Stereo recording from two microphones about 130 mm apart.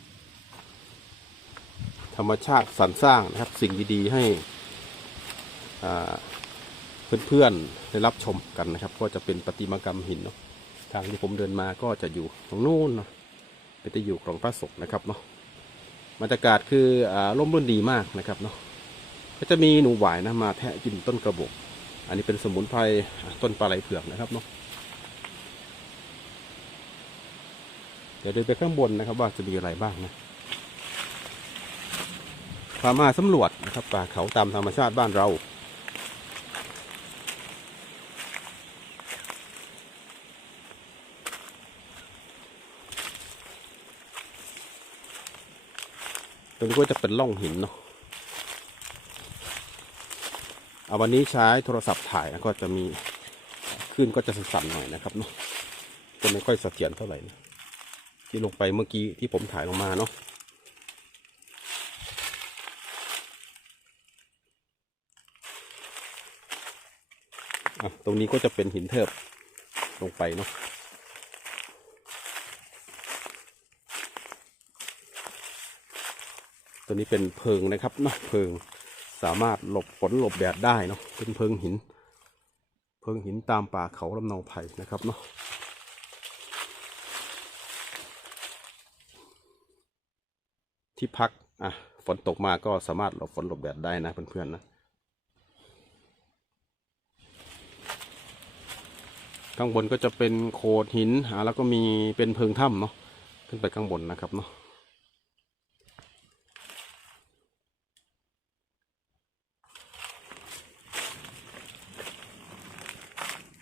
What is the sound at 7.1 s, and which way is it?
Speech, 40° left (ahead or behind).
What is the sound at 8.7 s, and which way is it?
Speech, 15° left (ahead or behind).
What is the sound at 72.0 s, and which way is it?
Crushing, 5° right (ahead or behind).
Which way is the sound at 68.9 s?
15° left (ahead or behind).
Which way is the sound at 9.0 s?
30° left (ahead or behind).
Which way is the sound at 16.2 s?
30° left (ahead or behind).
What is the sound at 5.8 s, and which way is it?
Speech, 30° left (ahead or behind).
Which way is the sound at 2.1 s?
35° left (ahead or behind).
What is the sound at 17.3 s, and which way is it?
Speech, 10° left (ahead or behind).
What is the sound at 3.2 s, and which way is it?
Speech, 20° left (ahead or behind).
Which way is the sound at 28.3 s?
40° left (ahead or behind).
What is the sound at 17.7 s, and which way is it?
Speech, 25° left (ahead or behind).